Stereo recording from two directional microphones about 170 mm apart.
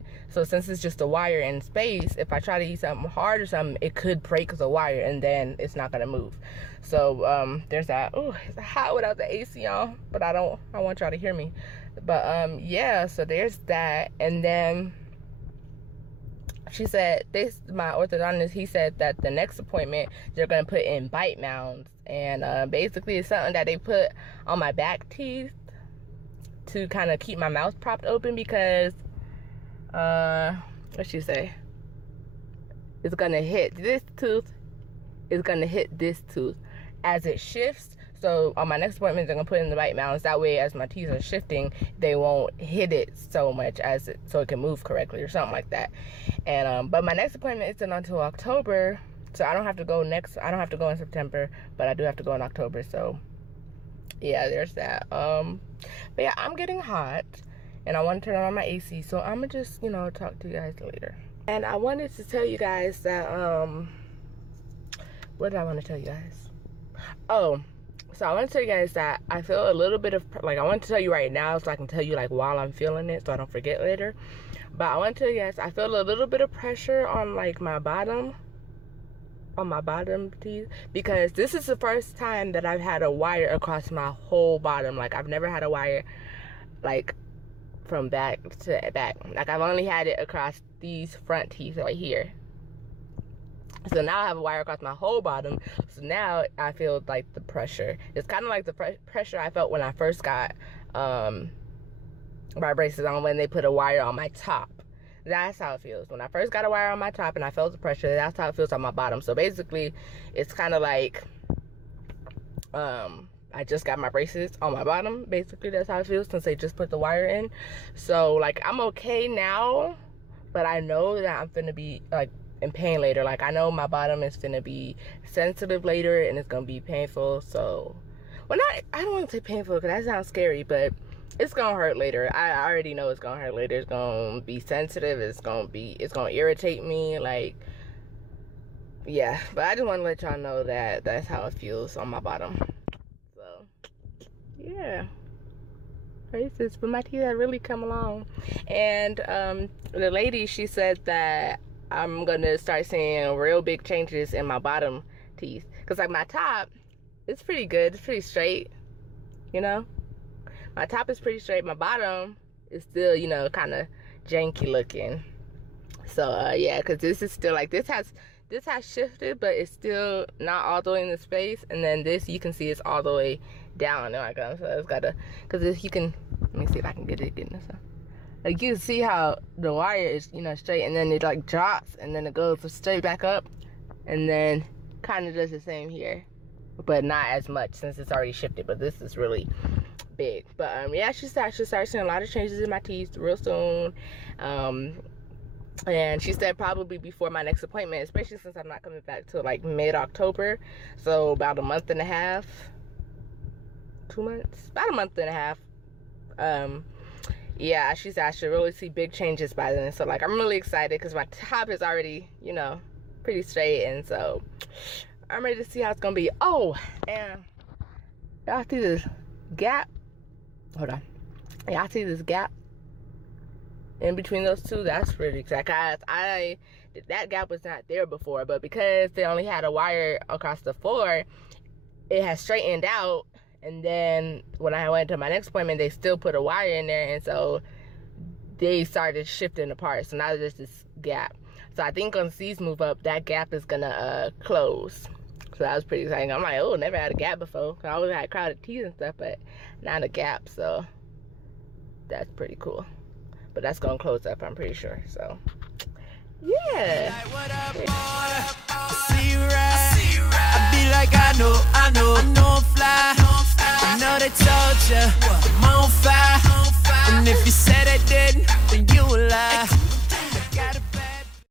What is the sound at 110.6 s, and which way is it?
Speech, 25° right (ahead or behind).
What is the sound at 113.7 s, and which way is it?
Speech, 30° right (ahead or behind).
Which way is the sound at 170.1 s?
35° right (ahead or behind).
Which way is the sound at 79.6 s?
25° right (ahead or behind).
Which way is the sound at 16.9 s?
20° right (ahead or behind).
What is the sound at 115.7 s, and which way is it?
Speech, 20° right (ahead or behind).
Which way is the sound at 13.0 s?
20° right (ahead or behind).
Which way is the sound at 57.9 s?
20° right (ahead or behind).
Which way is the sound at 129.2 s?
25° right (ahead or behind).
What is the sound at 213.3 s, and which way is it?
Speech, 5° left (ahead or behind).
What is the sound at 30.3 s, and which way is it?
Speech, 20° right (ahead or behind).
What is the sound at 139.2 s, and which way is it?
Speech, 20° right (ahead or behind).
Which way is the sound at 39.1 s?
15° right (ahead or behind).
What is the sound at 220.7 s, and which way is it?
Speech, 15° right (ahead or behind).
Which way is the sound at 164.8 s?
10° left (ahead or behind).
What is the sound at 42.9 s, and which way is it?
Speech, 15° right (ahead or behind).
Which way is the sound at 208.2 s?
20° right (ahead or behind).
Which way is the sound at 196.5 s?
30° right (ahead or behind).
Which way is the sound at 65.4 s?
20° right (ahead or behind).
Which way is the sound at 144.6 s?
25° right (ahead or behind).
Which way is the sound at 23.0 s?
30° right (ahead or behind).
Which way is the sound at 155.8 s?
20° right (ahead or behind).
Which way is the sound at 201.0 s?
25° right (ahead or behind).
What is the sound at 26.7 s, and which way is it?
Speech, 25° right (ahead or behind).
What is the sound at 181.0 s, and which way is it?
Speech, 20° right (ahead or behind).